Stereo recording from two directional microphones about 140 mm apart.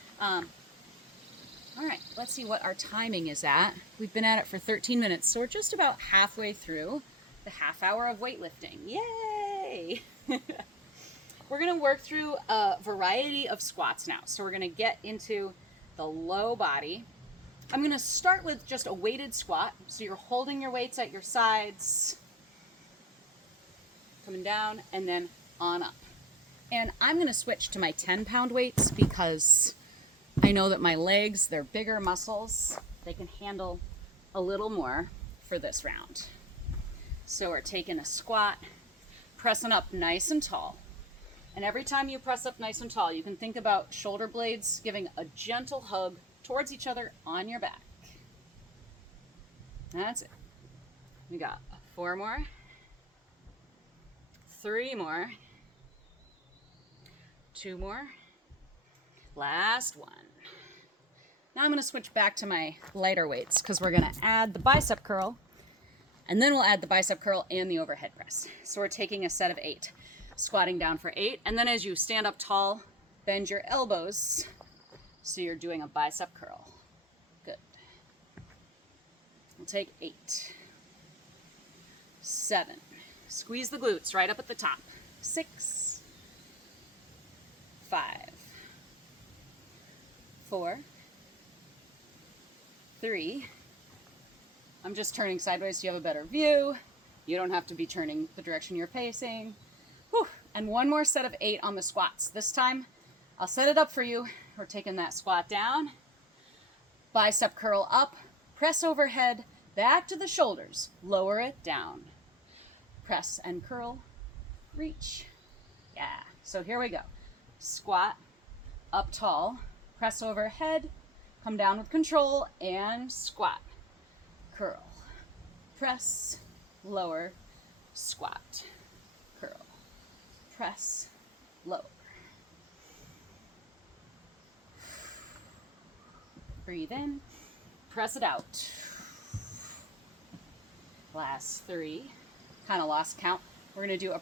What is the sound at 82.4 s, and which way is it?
Speech, 70° right (ahead or behind).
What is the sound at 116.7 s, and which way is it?
Speech, 85° right.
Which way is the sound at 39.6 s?
75° right (ahead or behind).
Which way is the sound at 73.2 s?
70° right (ahead or behind).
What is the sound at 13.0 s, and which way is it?
A woman's voice, 60° right (ahead or behind).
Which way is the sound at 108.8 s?
75° right (ahead or behind).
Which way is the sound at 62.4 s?
90° right.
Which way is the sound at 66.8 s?
85° right.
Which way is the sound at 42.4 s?
40° right (ahead or behind).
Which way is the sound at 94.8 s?
50° right (ahead or behind).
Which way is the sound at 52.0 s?
5° right (ahead or behind).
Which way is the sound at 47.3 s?
70° right (ahead or behind).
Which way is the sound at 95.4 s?
65° right (ahead or behind).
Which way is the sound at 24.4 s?
50° right (ahead or behind).